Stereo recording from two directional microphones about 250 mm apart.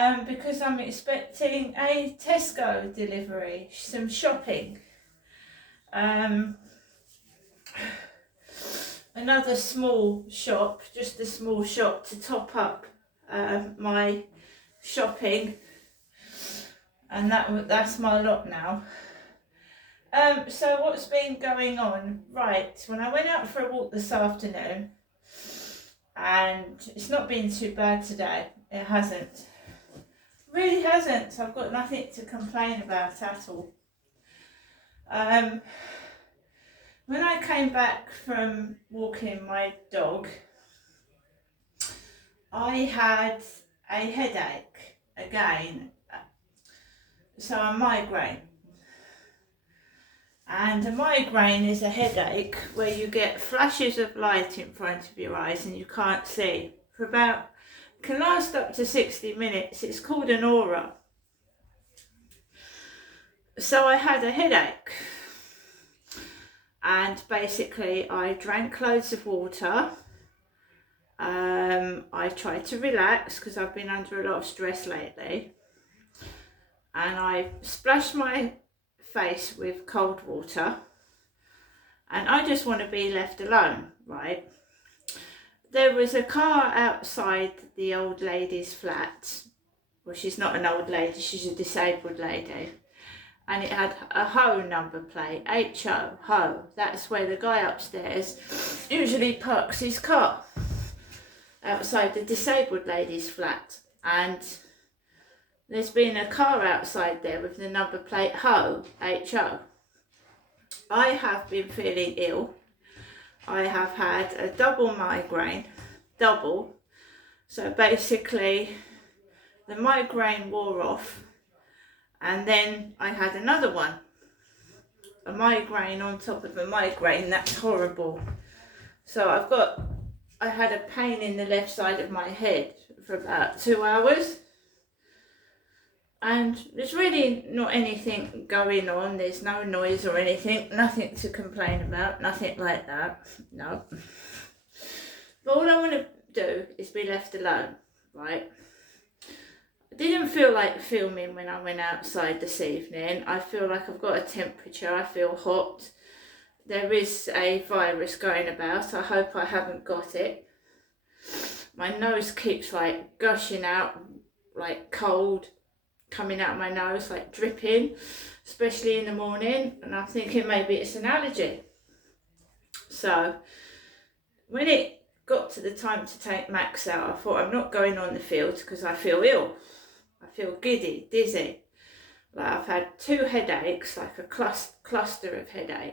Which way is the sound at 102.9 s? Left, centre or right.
Centre.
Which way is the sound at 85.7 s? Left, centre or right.
Centre.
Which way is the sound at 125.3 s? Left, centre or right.
Centre.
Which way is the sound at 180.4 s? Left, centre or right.
Centre.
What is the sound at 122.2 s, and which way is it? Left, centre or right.
A woman's voice, centre.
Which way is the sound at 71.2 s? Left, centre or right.
Centre.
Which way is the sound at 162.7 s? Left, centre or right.
Centre.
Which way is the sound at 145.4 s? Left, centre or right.
Centre.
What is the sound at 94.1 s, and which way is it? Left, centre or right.
A woman's voice, centre.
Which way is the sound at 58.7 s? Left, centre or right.
Centre.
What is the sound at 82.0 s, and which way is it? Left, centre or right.
Speech, centre.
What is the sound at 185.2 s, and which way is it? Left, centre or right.
Speech, centre.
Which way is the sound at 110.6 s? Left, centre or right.
Centre.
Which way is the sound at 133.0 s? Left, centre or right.
Centre.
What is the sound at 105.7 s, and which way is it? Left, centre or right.
A woman's voice, centre.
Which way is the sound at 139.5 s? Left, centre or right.
Centre.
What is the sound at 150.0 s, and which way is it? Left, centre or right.
A woman's voice, centre.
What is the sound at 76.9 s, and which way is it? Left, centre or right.
Speech, centre.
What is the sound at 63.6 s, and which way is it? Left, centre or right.
Speech, centre.